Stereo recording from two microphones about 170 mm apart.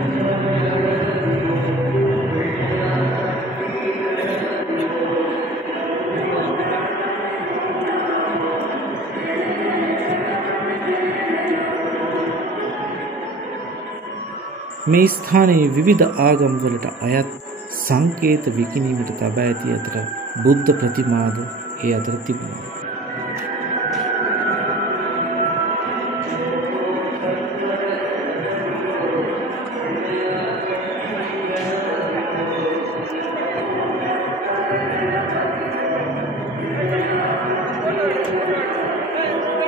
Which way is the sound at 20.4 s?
55° right (ahead or behind).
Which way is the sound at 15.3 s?
55° right (ahead or behind).